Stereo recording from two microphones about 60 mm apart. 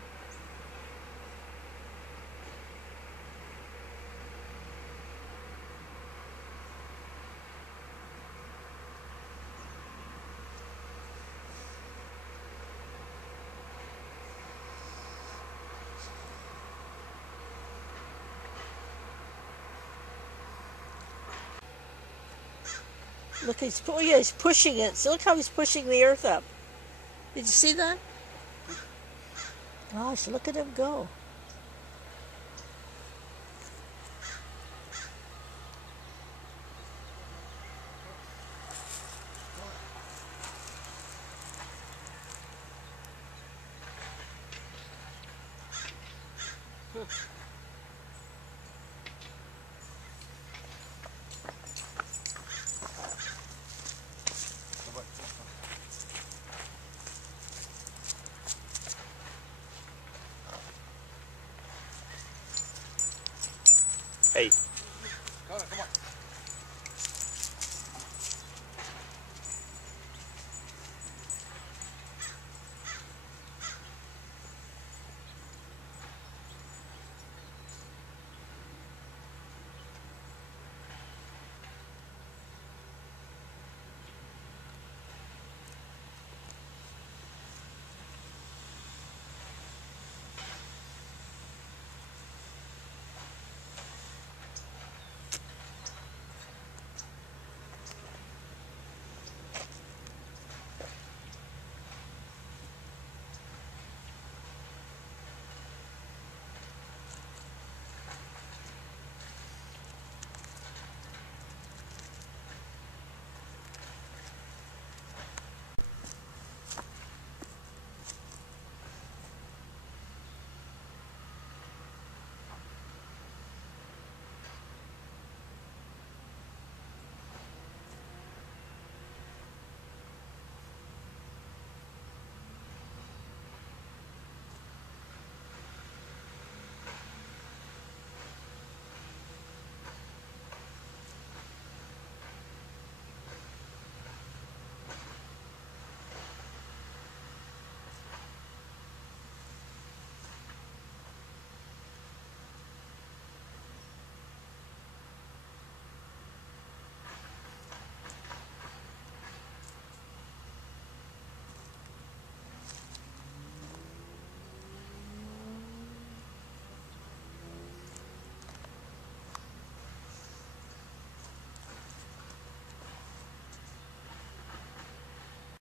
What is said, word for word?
Look, he's, oh yeah, he's pushing it. So look how he's pushing the earth up. Did you see that? Gosh, look at him go. Hmm. Hey. Come on, come on.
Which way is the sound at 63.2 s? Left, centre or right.
Right.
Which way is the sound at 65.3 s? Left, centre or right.
Centre.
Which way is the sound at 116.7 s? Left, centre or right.
Right.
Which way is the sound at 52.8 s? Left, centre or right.
Right.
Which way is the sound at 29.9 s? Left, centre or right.
Right.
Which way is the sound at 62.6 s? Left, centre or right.
Right.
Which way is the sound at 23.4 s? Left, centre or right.
Right.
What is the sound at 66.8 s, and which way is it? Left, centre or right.
Dog, centre.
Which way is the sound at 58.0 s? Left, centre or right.
Right.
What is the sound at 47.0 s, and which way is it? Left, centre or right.
Speech, right.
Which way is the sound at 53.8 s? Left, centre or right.
Right.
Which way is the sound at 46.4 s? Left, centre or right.
Right.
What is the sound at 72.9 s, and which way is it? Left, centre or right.
Crow, right.